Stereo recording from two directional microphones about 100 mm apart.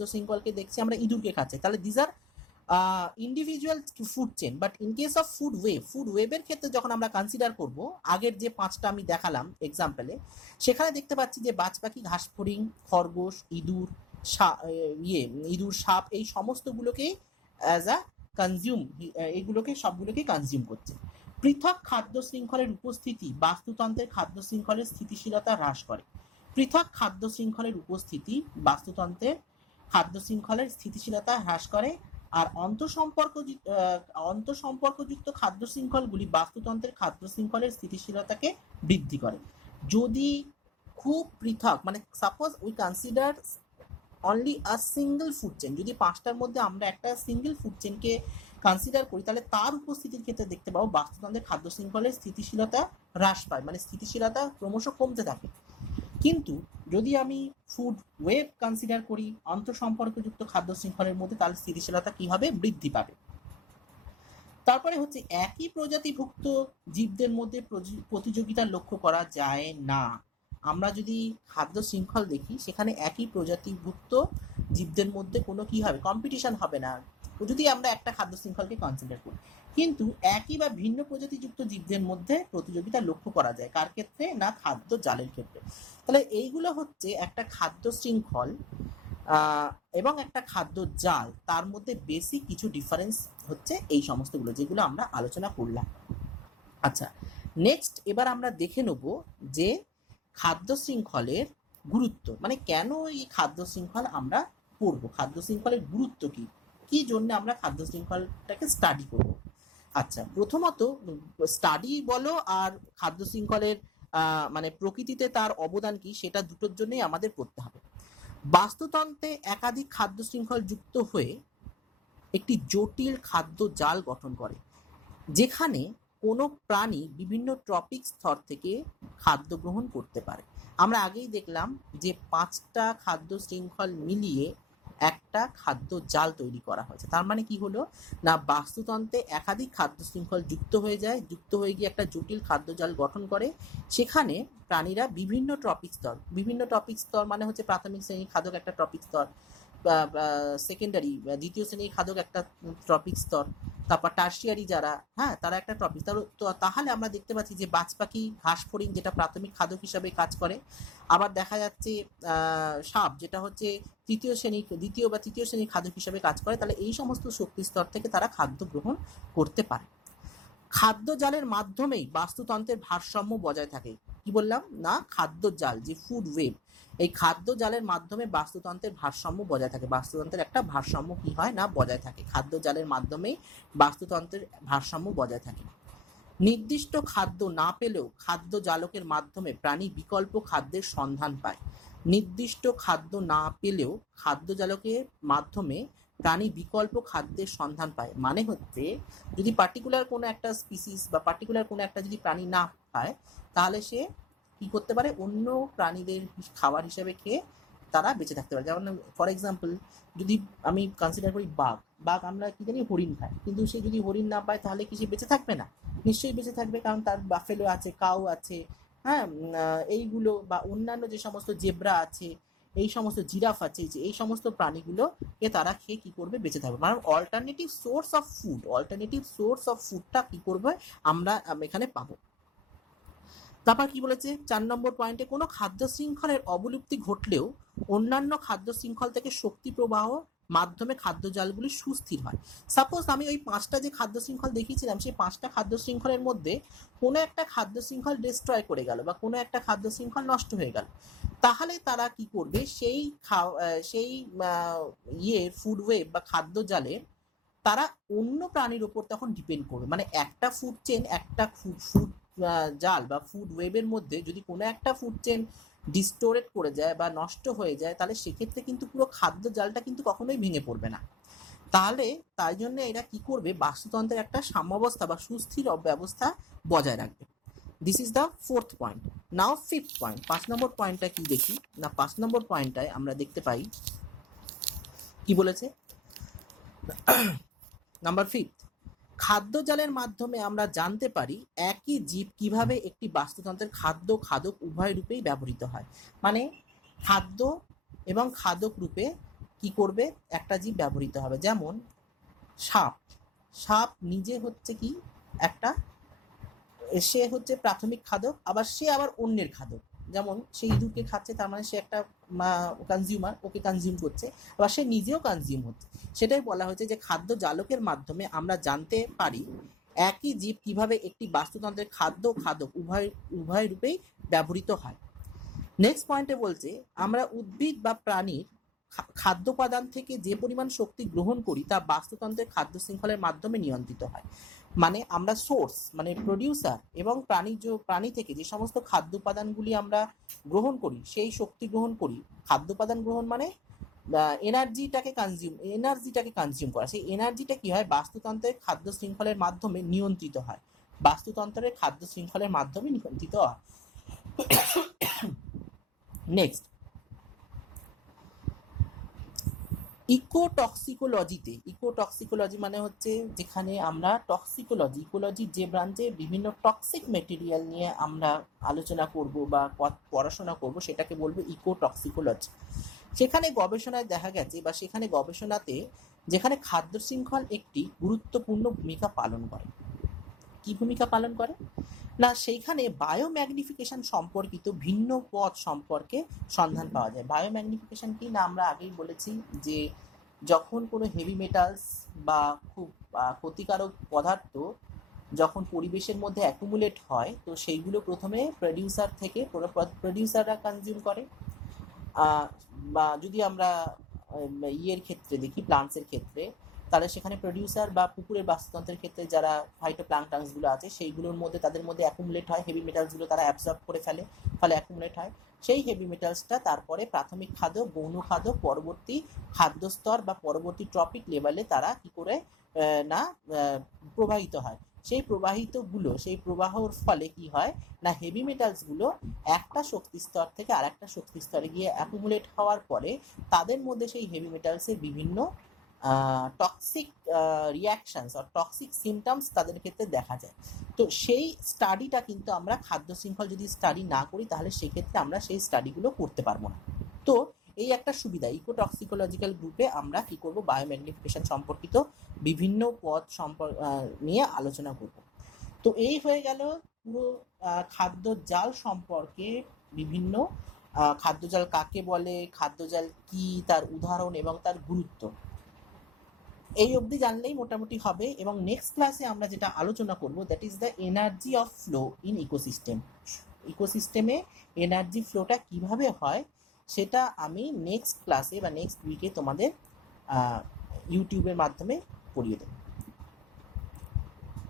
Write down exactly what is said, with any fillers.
সিঙ্কলকে দেখছি আমরা ইঁদুরকে খাচ্ছে, তাহলে this R individual food chain. But in case of food web, food ওয়েবের ক্ষেত্রে যখন আমরা কনসিডার করব, আগের যে পাঁচটা আমি দেখালাম এক্সাম্পলে, সেখানে দেখতে পাচ্ছি যে বাজ পাখি, ঘাস ফড়িং, খরগোশ, ইঁদুর, ইয়ে ইঁদুর, সাপ, এই সমস্তগুলোকেই অ্যাজ আ কনজিউম, এগুলোকে সবগুলোকেই কনজিউম করছে। পৃথক খাদ্য শৃঙ্খলের উপস্থিতি বাস্তুতন্ত্রের খাদ্য শৃঙ্খলের স্থিতিশীলতা হ্রাস করে। পৃথক খাদ্য শৃঙ্খলের উপস্থিতি বাস্তুতন্ত্রের খাদ্য শৃঙ্খলের স্থিতিশীলতা হ্রাস করে। আর অন্তঃসম্পর্ক অন্তঃসম্পর্কযুক্ত খাদ্য শৃঙ্খলগুলি বাস্তুতন্ত্রের খাদ্য শৃঙ্খলের স্থিতিশীলতাকে বৃদ্ধি করে। যদি খুব পৃথক, মানে suppose we consider only a single food chain, যদি পাঁচটার মধ্যে আমরা একটা সিঙ্গেল ফুড চেনকে কনসিডার করি, তাহলে তার উপস্থিতির ক্ষেত্রে দেখতে পাবো বাস্তুতন্ত্রের খাদ্য শৃঙ্খলের স্থিতিশীলতা হ্রাস পায়, মানে স্থিতিশীলতা ক্রমশ কমতে থাকে। কিন্তু যদি আমি ফুড ওয়েব কনসিডার করি আন্তঃসম্পর্কযুক্ত খাদ্য শৃঙ্খলের মধ্যে, তাহলে স্থিতিশীলতা কি হবে? বৃদ্ধি পাবে। তারপরে হচ্ছে একই প্রজাতিভুক্ত জীবদের মধ্যে প্রতিযোগিতা লক্ষ্য করা যায় না। আমরা যদি খাদ্য শৃঙ্খল দেখি, সেখানে একই প্রজাতিভুক্ত জীবদের মধ্যে কোনো কি হবে? কম্পিটিশন হবে না, যদি আমরা একটা খাদ্য শৃঙ্খলকে কনসিডার করি। কিন্তু একই বা ভিন্ন প্রজাতিযুক্ত জীবদের মধ্যে প্রতিযোগিতা লক্ষ্য করা যায়, কার ক্ষেত্রে? না, খাদ্য জালের ক্ষেত্রে। তাহলে এইগুলো হচ্ছে একটা খাদ্য শৃঙ্খল এবং একটা খাদ্য জাল, তার মধ্যে বেসিক কিছু ডিফারেন্স হচ্ছে এই সমস্তগুলো, যেগুলো আমরা আলোচনা করলাম। আচ্ছা, নেক্সট এবার আমরা দেখে নেব যে খাদ্য শৃঙ্খলের গুরুত্ব, মানে কেন এই খাদ্য শৃঙ্খল আমরা পড়বো, খাদ্য শৃঙ্খলের গুরুত্ব কি, কি জন্য আমরা খাদ্য শৃঙ্খলটাকে স্টাডি করব। আচ্ছা, প্রথমত স্টাডি বলো আর খাদ্য শৃঙ্খলের মানে প্রকৃতিতে তার অবদান কি, সেটা দুটোর জন্যই আমাদের পড়তে হবে। বাস্তুতন্ত্রে একাধিক খাদ্য শৃঙ্খল যুক্ত হয়ে একটি জটিল খাদ্য জাল গঠন করে, যেখানে কোনো প্রাণী বিভিন্ন ট্রপিক স্তর থেকে খাদ্য গ্রহণ করতে পারে। আমরা আগেই দেখলাম যে পাঁচটা খাদ্য শৃঙ্খল মিলিয়ে একটা খাদ্য জাল তৈরি করা হয়েছে। তার মানে কি হলো না, বাস্তুতন্ত্রে একাধিক খাদ্য শৃঙ্খল যুক্ত হয়ে যায়, যুক্ত হয়ে গিয়ে একটা জটিল খাদ্য জাল গঠন করে, সেখানে প্রাণীরা বিভিন্ন ট্রপিক স্তর, বিভিন্ন ট্রপিক স্তর মানে হচ্ছে প্রাথমিক শ্রেণীর খাদ্য একটা ট্রপিক স্তর, সেকেন্ডারি দ্বিতীয় শ্রেণীর খাদ্য একটা ট্রপিক স্তর, তারপর টার্সিয়ারি যারা, হ্যাঁ তারা একটা টপিক। তো তাহলে আমরা দেখতে পাচ্ছি যে বাজ পাখি, ঘাস ফড়িং যেটা প্রাথমিক খাদ্য হিসাবে কাজ করে, আবার দেখা যাচ্ছে সাপ যেটা হচ্ছে তৃতীয় শ্রেণীর দ্বিতীয় বা তৃতীয় শ্রেণীর খাদ্য হিসাবে কাজ করে। তাহলে এই সমস্ত শক্তি স্তর থেকে তারা খাদ্য গ্রহণ করতে পারে। খাদ্য জালের মাধ্যমেই বাস্তুতন্ত্রের ভারসাম্য বজায় থাকে। কি বললাম না, খাদ্য জাল যে ফুড ওয়েব, এই খাদ্য জালের মাধ্যমে বাস্তুতন্ত্রের ভারসাম্য বজায় থাকে। বাস্তুতন্ত্রের একটা ভারসাম্য কি হয় না, বজায় থাকে। খাদ্য জালের মাধ্যমেই বাস্তুতন্ত্রের ভারসাম্য বজায় থাকে। নির্দিষ্ট খাদ্য না পেলেও খাদ্য জালকের মাধ্যমে প্রাণী বিকল্প খাদ্যের সন্ধান পায়। নির্দিষ্ট খাদ্য না পেলেও খাদ্য জালকের মাধ্যমে প্রাণী বিকল্প খাদ্যের সন্ধান পায়, মানে হচ্ছে যদি পার্টিকুলার কোনো একটা স্পিসিস বা পার্টিকুলার কোনো একটা যদি প্রাণী না পায়, তাহলে সে কি করতে পারে, অন্য প্রাণীদের খাবার হিসেবে খেয়ে তারা বেঁচে থাকতে পারে। যেমন ফর এক্সাম্পল যদি আমি কনসিডার করি বাঘ, বাঘ আমরা কি জানি হরিণ খাই, কিন্তু সে যদি হরিণ না পায় তাহলে কি সে বেঁচে থাকবে না? নিশ্চয়ই বেঁচে থাকবে, কারণ তার বাফেলো আছে, কাউ আছে, হ্যাঁ এইগুলো, বা অন্যান্য যে সমস্ত জেব্রা আছে, এই সমস্ত জিরাফ আছে, যে এই সমস্ত প্রাণীগুলোকে তারা খেয়ে কি করবে, বেঁচে থাকবে। মানে alternative source of food, alternative source of ফুডটা কি করবে আমরা এখানে পাবো। তারপর কি বলেছে চার নম্বর পয়েন্টে, কোনো খাদ্য শৃঙ্খলের অবলুপ্তি ঘটলেও অন্যান্য খাদ্য শৃঙ্খল থেকে শক্তি প্রবাহ মাধ্যমে খাদ্য জালগুলি সুস্থির হয়। সাপোজ আমি ওই পাঁচটা যে খাদ্য শৃঙ্খল দেখিয়েছিলাম, সেই পাঁচটা খাদ্য শৃঙ্খলের মধ্যে কোনো একটা খাদ্য শৃঙ্খল ডিস্ট্রয় করে গেল বা কোনো একটা খাদ্য শৃঙ্খল নষ্ট হয়ে গেল, তাহলে তারা কি করবে, সেই সেই ইয়ে ফুড ওয়েব বা খাদ্য জালের তারা অন্য প্রাণীর উপর তখন ডিপেন্ড করবে। মানে একটা ফুড চেন, একটা ফুড জাল বা ফুড ওয়েবের মধ্যে যদি কোনো একটা ফুড চেন ডিস্টোরেট করে যায় বা নষ্ট হয়ে যায়, তাহলে সেক্ষেত্রে কিন্তু পুরো খাদ্য জালটা কিন্তু কখনোই ভেঙে পড়বে না। তাহলে তাই জন্য এরা কি করবে, বাস্তুতন্ত্রের একটা সাম্যাবস্থা বা সুস্থির ব্যবস্থা বজায় রাখবে। This is the fourth point. Now fifth point, পাঁচ নম্বর পয়েন্টটা কি দেখি না, পাঁচ নম্বর পয়েন্টটায় আমরা দেখতে পাই কি বলেছে, নাম্বার ফিফথ, খাদ্য জালের মাধ্যমে আমরা জানতে পারি একই জীব কিভাবে একটি বাস্তুতন্ত্রের খাদ্য খাদক উভয় রূপেই ব্যবহৃত হয়। মানে খাদ্য এবং খাদক রূপে কি করবে, একটা জীব ব্যবহৃত হবে। যেমন সাপ, সাপ নিজে হচ্ছে কি একটা, সে হচ্ছে প্রাথমিক খাদক, আবার সে আবার অন্যের খাদক। যেমন সে ইঁদুরকে খাচ্ছে, তার মানে সে একটা কনজিউমার, ওকে কনজিউম করছে, আবার সে নিজেও কনজিউম হচ্ছে। সেটাই বলা হয়েছে যে খাদ্য জালকের মাধ্যমে আমরা জানতে পারি একই জীব কিভাবে একটি বাস্তুতন্ত্রের খাদ্য খাদক উভয় উভয় রূপেই ব্যবহৃত হয়। নেক্সট পয়েন্টে বলছে আমরা উদ্ভিদ বা প্রাণীর খাদ্য উপাদান থেকে যে পরিমাণ শক্তি গ্রহণ করি তা বাস্তুতন্ত্রের খাদ্য শৃঙ্খলের মাধ্যমে নিয়ন্ত্রিত হয়। মানে আমরা সোর্স মানে প্রডিউসার এবং প্রাণীজ প্রাণী থেকে যে সমস্ত খাদ্য উপাদানগুলি আমরা গ্রহণ করি, সেই শক্তি গ্রহণ করি। খাদ্য উপাদান গ্রহণ মানে এনার্জিটাকে কনজিউম এনার্জিটাকে কনজিউম করা। সেই এনার্জিটা কি হয়, বাস্তুতন্ত্রের খাদ্য শৃঙ্খলের মাধ্যমে নিয়ন্ত্রিত হয়। বাস্তুতন্ত্রের খাদ্য শৃঙ্খলের মাধ্যমে নিয়ন্ত্রিত হয়। নেক্সট, ইকোটক্সিকোলজিতে, ইকোটক্সিকোলজি মানে হচ্ছে যেখানে আমরা টক্সিকোলজি, ইকোলজি যে ব্রাঞ্চে বিভিন্ন টক্সিক মেটেরিয়াল নিয়ে আমরা আলোচনা করব বা পড়াশোনা করব, সেটাকে বলবো ইকোটক্সিকোলজি। সেখানে গবেষণায় দেখা গেছে বা সেখানে গবেষণাতে যেখানে খাদ্য শৃঙ্খল একটি গুরুত্বপূর্ণ ভূমিকা পালন করে। কি ভূমিকা পালন করে না, সেইখানে বায়োম্যাগনিফিকেশন সম্পর্কিত ভিন্ন পথ সম্পর্কে সন্ধান পাওয়া যায়। বায়োম্যাগনিফিকেশন কি না, আমরা আগেই বলেছি যে যখন কোনো হেভি মেটালস বা খুব ক্ষতিকারক পদার্থ যখন পরিবেশের মধ্যে অ্যাকুমুলেট হয়, তো সেইগুলো প্রথমে প্রডিউসার থেকে প্রডিউসাররা কনজিউম করে। বা যদি আমরা ইয়ের ক্ষেত্রে দেখি, প্লান্টসের ক্ষেত্রে, তাহলে সেখানে প্রডিউসার বা পুকুরের বাস্তুতন্ত্রের ক্ষেত্রে যারা ফাইটোপ্ল্যাঙ্কটনসগুলো আছে সেইগুলোর মধ্যে তাদের মধ্যে অ্যাকুমুলেট হয়, হেভি মেটালসগুলো তারা অ্যাবজর্ব করে ফেলে, ফলে অ্যাকুমুলেট হয়। সেই হেভি মেটালসটা তারপরে প্রাথমিক খাদক, গৌণ খাদক, পরবর্তী খাদ্যস্তর বা পরবর্তী ট্রপিক লেভেলে তারা কি করে না প্রবাহিত হয়। সেই প্রবাহিতগুলো, সেই প্রবাহর ফলে কি হয় না, হেভি মেটালসগুলো একটা শক্তি স্তর থেকে আর একটা শক্তি স্তরে গিয়ে অ্যাকুমুলেট হওয়ার পরে তাদের মধ্যে সেই হেভি মেটালসের বিভিন্ন টক্সিক রিয়াকশনস আর টক্সিক সিমটমস তাদের ক্ষেত্রে দেখা যায়। তো সেই স্টাডিটা কিন্তু আমরা খাদ্য শৃঙ্খল যদি স্টাডি না করি তাহলে সেক্ষেত্রে আমরা সেই স্টাডিগুলো করতে পারবো না। তো এই একটা সুবিধা, ইকোটক্সিকোলজিক্যাল গ্রুপে আমরা কি করব, বায়োম্যাগনিফিকেশন সম্পর্কিত বিভিন্ন পথ সম্পর্ক নিয়ে আলোচনা করব। তো এই হয়ে গেল পুরো খাদ্য জাল সম্পর্কে বিভিন্ন, খাদ্য জাল কাকে বলে, খাদ্য জাল কি, তার উদাহরণ এবং তার গুরুত্ব। এই অবধি জানলেই মোটামুটি হবে। এবং নেক্সট ক্লাসে আমরা যেটা আলোচনা করব, that is the energy of flow in ecosystem. ইকোসিস্টেমে এনার্জি ফ্লোটা কিভাবে হয় সেটা আমি নেক্সট ক্লাসে বা নেক্সট উইকে তোমাদের ইউটিউবের মাধ্যমে পড়িয়ে দেবো।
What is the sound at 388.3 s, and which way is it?
Speech, 45° left (ahead or behind).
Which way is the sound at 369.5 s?
55° left (ahead or behind).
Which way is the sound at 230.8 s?
40° left (ahead or behind).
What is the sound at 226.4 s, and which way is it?
Speech, 85° left.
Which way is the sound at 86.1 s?
50° left (ahead or behind).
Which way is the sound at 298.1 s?
40° left (ahead or behind).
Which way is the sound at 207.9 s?
40° left (ahead or behind).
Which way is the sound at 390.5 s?
40° left (ahead or behind).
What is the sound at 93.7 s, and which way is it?
Speech, 55° left (ahead or behind).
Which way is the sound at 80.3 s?
90° left.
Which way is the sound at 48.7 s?
90° left.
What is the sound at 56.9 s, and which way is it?
Speech, 90° left.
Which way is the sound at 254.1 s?
45° left (ahead or behind).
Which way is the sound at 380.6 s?
50° left (ahead or behind).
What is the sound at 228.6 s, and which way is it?
Speech, 50° left (ahead or behind).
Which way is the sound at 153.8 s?
45° left (ahead or behind).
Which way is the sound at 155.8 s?
35° left (ahead or behind).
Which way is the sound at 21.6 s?
90° left.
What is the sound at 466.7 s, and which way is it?
A woman's voice, 50° left (ahead or behind).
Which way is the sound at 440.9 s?
60° left (ahead or behind).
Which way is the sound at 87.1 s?
60° left (ahead or behind).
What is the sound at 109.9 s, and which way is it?
Speech, 45° left (ahead or behind).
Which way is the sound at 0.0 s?
40° left (ahead or behind).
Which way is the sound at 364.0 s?
60° left (ahead or behind).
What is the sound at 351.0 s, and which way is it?
Speech, 55° left (ahead or behind).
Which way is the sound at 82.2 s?
90° left.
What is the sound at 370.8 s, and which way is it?
A woman's voice, 45° left (ahead or behind).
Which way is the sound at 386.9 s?
65° left (ahead or behind).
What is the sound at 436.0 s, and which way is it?
Speech, 40° left (ahead or behind).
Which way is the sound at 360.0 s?
35° left (ahead or behind).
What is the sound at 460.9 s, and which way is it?
Speech, 90° left.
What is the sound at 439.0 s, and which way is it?
A woman's voice, 45° left (ahead or behind).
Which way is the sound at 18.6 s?
80° left.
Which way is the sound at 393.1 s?
45° left (ahead or behind).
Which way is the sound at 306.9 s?
45° left (ahead or behind).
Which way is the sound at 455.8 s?
90° left.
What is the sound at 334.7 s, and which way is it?
Speech, 40° left (ahead or behind).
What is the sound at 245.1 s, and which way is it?
Speech, 70° left (ahead or behind).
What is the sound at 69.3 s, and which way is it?
Speech, 90° left.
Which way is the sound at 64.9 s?
90° left.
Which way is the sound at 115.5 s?
35° left (ahead or behind).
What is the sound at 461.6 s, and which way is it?
Speech, 55° left (ahead or behind).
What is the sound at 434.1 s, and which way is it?
Speech, 50° left (ahead or behind).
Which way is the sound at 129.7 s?
25° left (ahead or behind).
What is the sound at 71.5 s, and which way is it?
Speech, 45° left (ahead or behind).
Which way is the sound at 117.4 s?
25° left (ahead or behind).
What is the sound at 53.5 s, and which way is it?
Speech, 40° left (ahead or behind).